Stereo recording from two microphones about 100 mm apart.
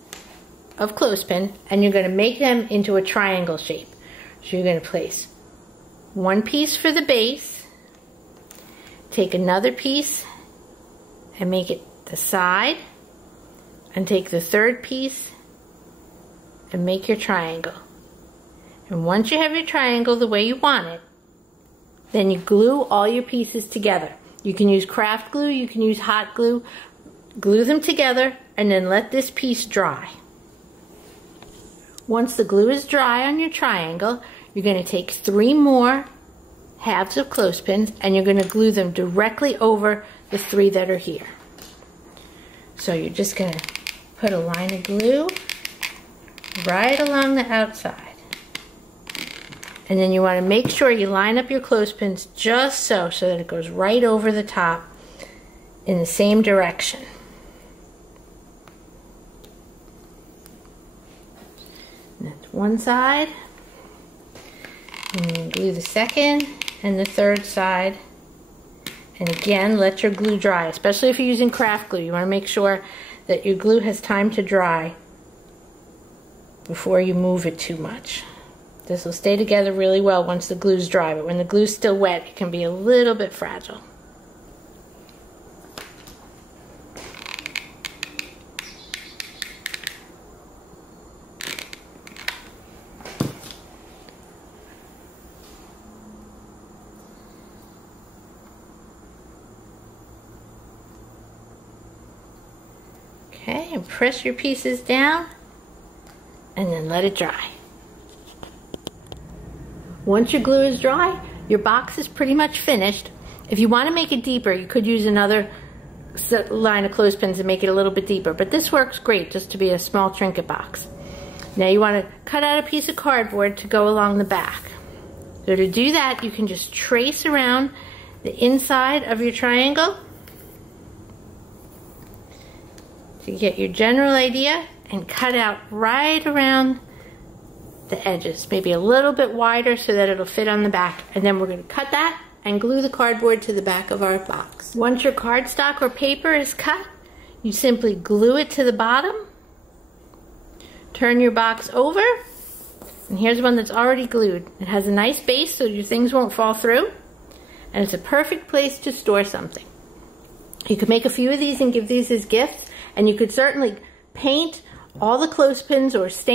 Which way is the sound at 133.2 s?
15° right (ahead or behind).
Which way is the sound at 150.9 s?
15° right (ahead or behind).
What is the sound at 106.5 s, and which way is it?
A woman's voice, 15° right (ahead or behind).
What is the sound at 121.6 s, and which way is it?
Speech, 20° right (ahead or behind).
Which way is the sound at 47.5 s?
5° right (ahead or behind).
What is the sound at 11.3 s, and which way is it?
A woman's voice, 15° right (ahead or behind).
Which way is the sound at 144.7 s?
20° right (ahead or behind).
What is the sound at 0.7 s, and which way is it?
A woman's voice, 15° right (ahead or behind).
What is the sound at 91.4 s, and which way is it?
Crushing, 10° right (ahead or behind).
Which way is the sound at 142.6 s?
20° right (ahead or behind).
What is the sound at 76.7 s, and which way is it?
Speech, 10° right (ahead or behind).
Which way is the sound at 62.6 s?
25° right (ahead or behind).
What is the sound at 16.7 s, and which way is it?
A woman's voice, 15° right (ahead or behind).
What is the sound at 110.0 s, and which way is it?
A woman's voice, 20° right (ahead or behind).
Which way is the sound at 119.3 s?
20° right (ahead or behind).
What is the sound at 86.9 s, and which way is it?
Finger snapping, 10° right (ahead or behind).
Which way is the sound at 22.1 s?
15° right (ahead or behind).